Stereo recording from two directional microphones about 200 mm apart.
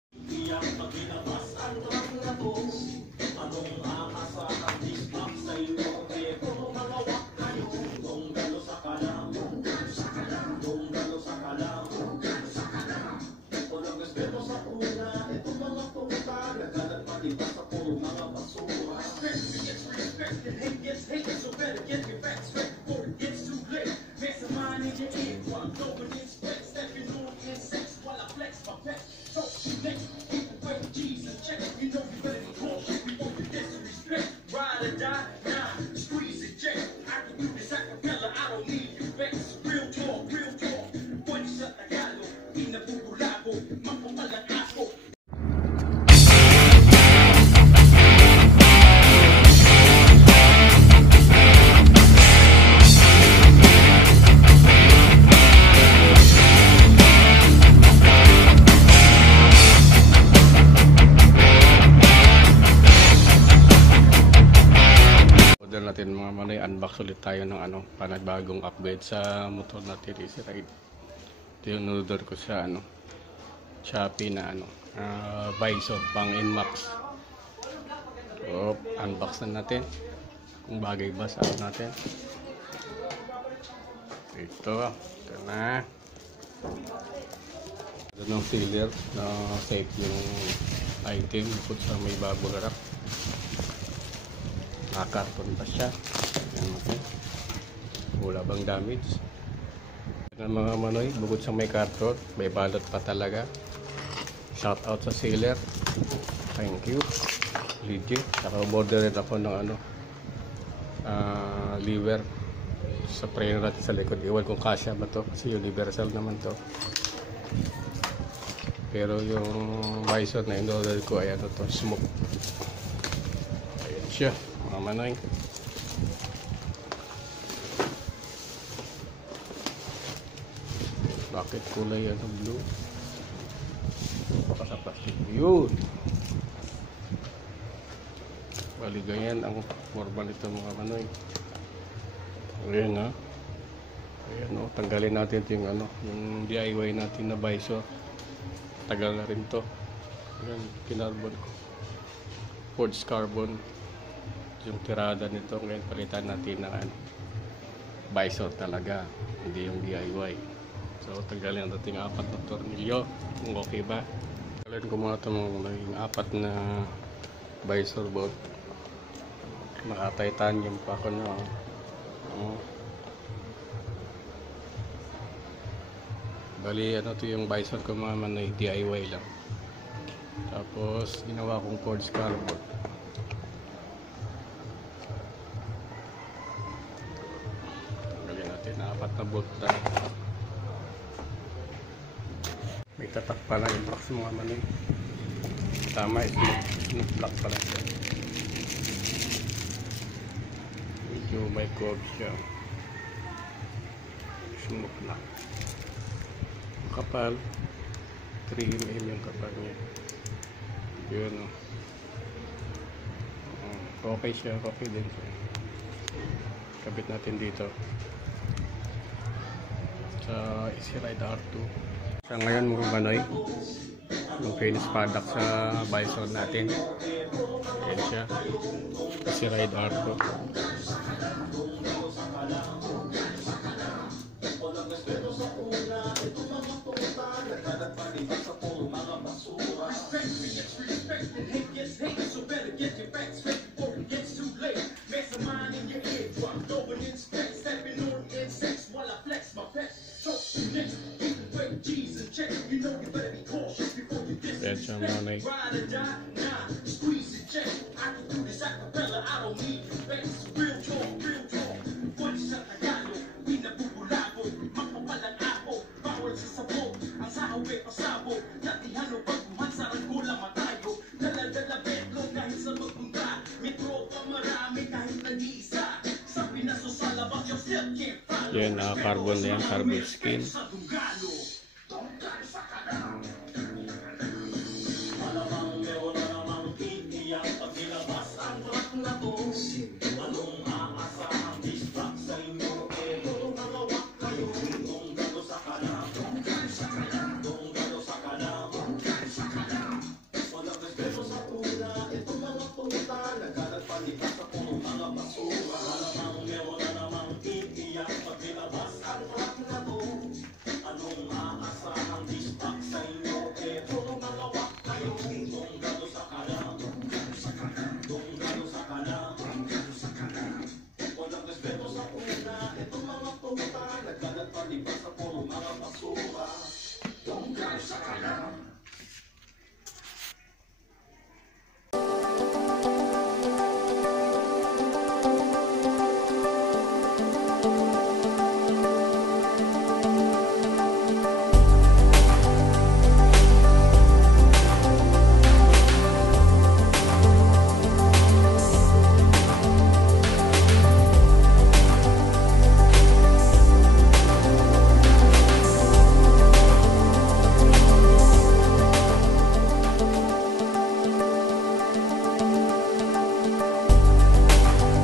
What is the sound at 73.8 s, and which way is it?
Speech, 10° right (ahead or behind).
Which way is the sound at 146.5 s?
5° right (ahead or behind).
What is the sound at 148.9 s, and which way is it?
Speech, centre (ahead or behind).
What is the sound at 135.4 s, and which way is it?
Speech, 15° right (ahead or behind).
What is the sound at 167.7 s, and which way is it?
A man's voice, centre (ahead or behind).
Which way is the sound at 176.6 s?
Centre (ahead or behind).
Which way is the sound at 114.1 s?
10° left (ahead or behind).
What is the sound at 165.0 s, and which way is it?
A man's voice, 5° right (ahead or behind).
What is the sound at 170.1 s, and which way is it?
A man's voice, centre (ahead or behind).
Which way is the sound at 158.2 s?
Centre (ahead or behind).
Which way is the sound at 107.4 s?
5° left (ahead or behind).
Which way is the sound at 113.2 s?
Centre (ahead or behind).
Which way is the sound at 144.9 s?
15° right (ahead or behind).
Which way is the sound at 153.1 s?
Centre (ahead or behind).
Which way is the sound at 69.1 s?
5° right (ahead or behind).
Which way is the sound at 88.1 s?
15° right (ahead or behind).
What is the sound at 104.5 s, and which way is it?
Speech, 5° left (ahead or behind).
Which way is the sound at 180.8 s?
5° right (ahead or behind).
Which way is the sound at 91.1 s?
5° right (ahead or behind).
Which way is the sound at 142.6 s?
5° right (ahead or behind).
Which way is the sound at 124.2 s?
5° left (ahead or behind).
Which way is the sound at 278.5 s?
30° left (ahead or behind).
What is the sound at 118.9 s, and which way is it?
Speech, centre (ahead or behind).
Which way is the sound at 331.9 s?
Centre (ahead or behind).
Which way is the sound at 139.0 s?
5° right (ahead or behind).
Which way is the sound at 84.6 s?
5° right (ahead or behind).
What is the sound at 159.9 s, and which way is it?
A man's voice, centre (ahead or behind).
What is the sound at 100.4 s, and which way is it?
Speech, centre (ahead or behind).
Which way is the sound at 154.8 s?
5° right (ahead or behind).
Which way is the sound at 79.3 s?
Centre (ahead or behind).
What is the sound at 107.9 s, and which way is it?
Speech, 5° right (ahead or behind).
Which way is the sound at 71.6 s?
5° right (ahead or behind).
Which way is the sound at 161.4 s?
5° right (ahead or behind).